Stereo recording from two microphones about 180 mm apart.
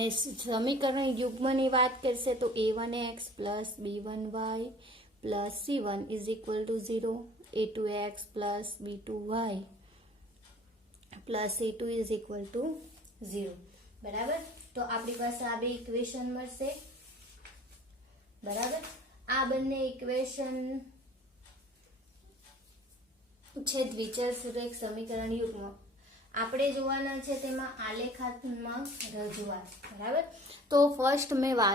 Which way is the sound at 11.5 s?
35° right (ahead or behind).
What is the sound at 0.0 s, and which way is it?
A woman's voice, 25° right (ahead or behind).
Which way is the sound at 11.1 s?
35° right (ahead or behind).